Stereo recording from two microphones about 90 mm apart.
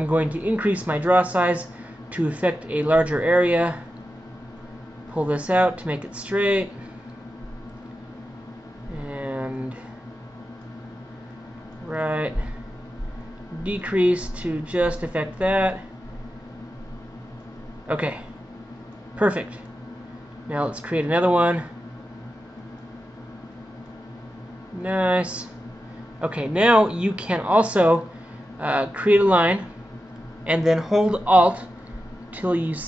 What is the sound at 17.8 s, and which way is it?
A woman's voice, 15° right (ahead or behind).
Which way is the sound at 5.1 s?
15° right (ahead or behind).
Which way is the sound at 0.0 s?
15° right (ahead or behind).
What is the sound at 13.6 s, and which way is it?
Speech, 15° right (ahead or behind).